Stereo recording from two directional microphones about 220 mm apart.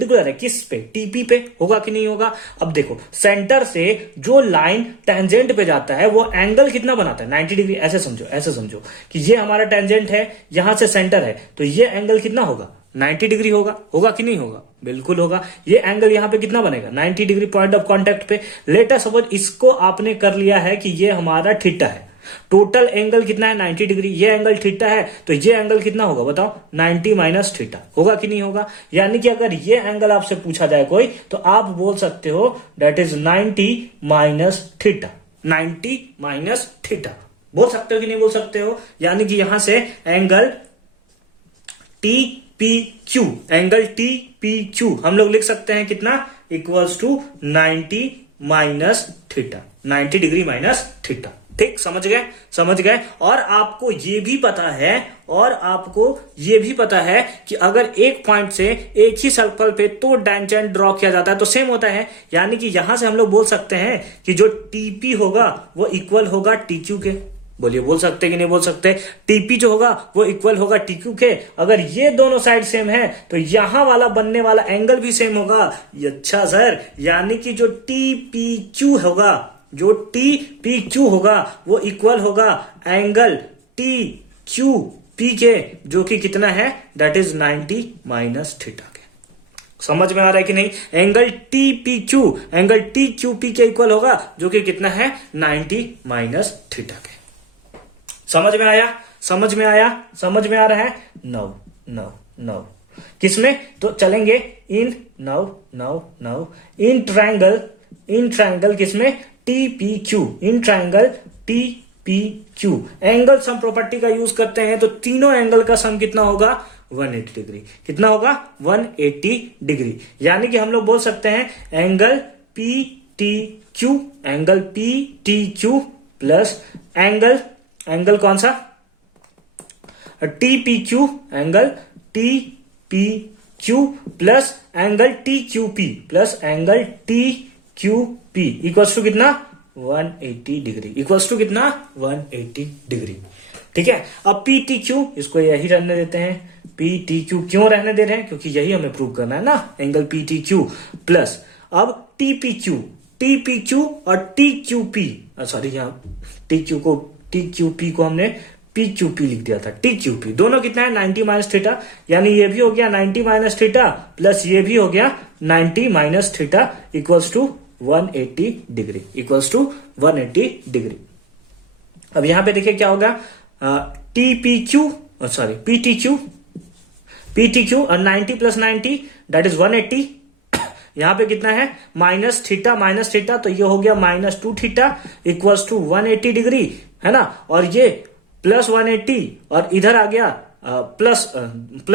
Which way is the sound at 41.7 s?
50° right (ahead or behind).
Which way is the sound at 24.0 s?
45° right (ahead or behind).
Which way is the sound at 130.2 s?
45° right (ahead or behind).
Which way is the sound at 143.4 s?
35° right (ahead or behind).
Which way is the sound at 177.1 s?
45° right (ahead or behind).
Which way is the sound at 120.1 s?
45° right (ahead or behind).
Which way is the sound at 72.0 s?
40° right (ahead or behind).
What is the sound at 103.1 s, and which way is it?
Speech, 45° right (ahead or behind).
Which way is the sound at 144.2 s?
50° right (ahead or behind).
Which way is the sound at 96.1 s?
50° right (ahead or behind).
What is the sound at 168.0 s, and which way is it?
Speech, 45° right (ahead or behind).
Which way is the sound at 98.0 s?
35° right (ahead or behind).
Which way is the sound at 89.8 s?
40° right (ahead or behind).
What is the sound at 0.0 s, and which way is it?
Speech, 40° right (ahead or behind).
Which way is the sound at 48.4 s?
50° right (ahead or behind).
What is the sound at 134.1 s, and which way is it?
Speech, 45° right (ahead or behind).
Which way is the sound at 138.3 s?
45° right (ahead or behind).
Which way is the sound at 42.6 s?
50° right (ahead or behind).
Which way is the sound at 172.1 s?
45° right (ahead or behind).